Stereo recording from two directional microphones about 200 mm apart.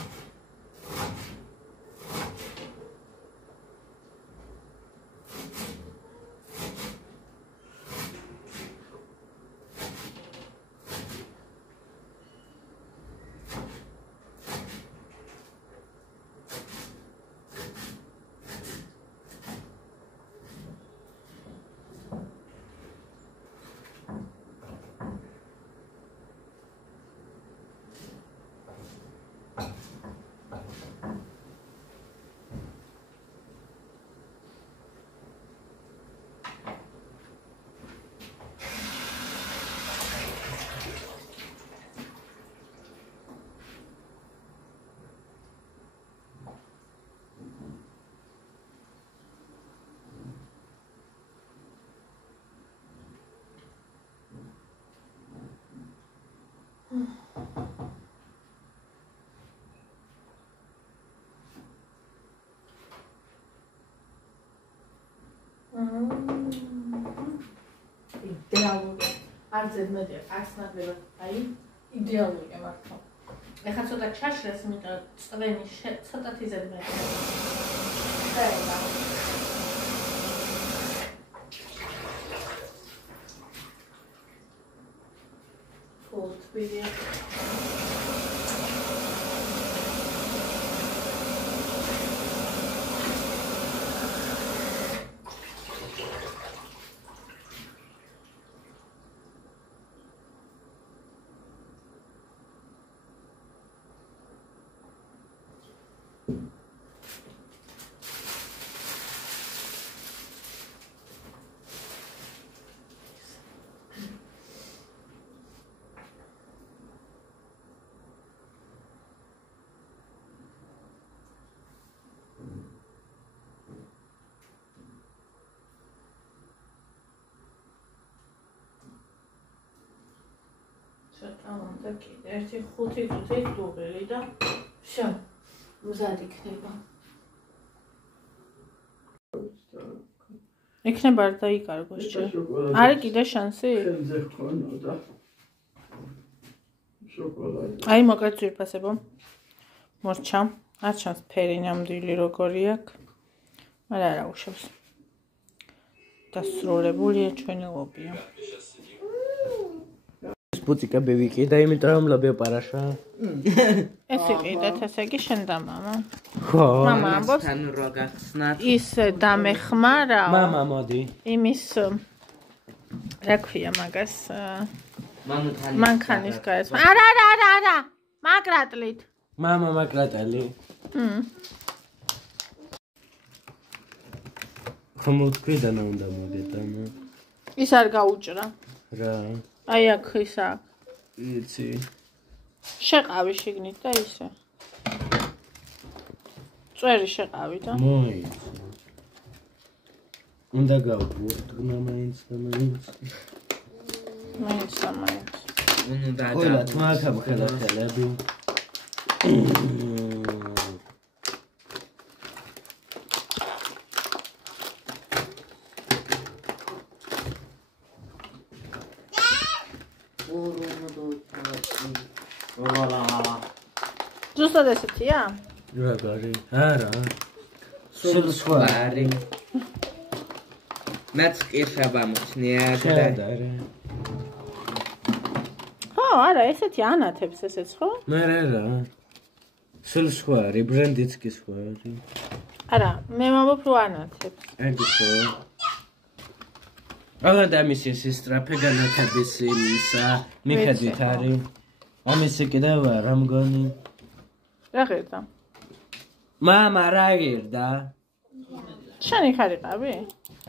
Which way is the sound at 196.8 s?
5° right (ahead or behind).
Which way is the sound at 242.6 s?
5° right (ahead or behind).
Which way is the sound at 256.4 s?
35° right (ahead or behind).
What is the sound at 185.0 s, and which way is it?
A man's voice, 45° right (ahead or behind).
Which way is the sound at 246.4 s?
20° right (ahead or behind).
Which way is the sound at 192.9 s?
5° right (ahead or behind).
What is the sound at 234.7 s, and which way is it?
Computer keyboard, 25° right (ahead or behind).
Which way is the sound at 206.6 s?
25° right (ahead or behind).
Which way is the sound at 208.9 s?
25° right (ahead or behind).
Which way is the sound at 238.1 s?
60° right (ahead or behind).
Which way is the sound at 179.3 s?
25° right (ahead or behind).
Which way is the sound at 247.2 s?
40° right (ahead or behind).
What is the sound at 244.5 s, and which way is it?
Speech, 50° right (ahead or behind).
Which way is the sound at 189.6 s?
Centre (ahead or behind).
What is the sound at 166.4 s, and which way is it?
Speech, 5° right (ahead or behind).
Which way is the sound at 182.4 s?
10° right (ahead or behind).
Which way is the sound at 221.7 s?
20° right (ahead or behind).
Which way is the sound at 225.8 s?
60° right (ahead or behind).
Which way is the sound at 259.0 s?
5° right (ahead or behind).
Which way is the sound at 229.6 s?
20° right (ahead or behind).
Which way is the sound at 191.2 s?
45° right (ahead or behind).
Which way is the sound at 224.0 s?
10° right (ahead or behind).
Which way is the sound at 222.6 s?
45° right (ahead or behind).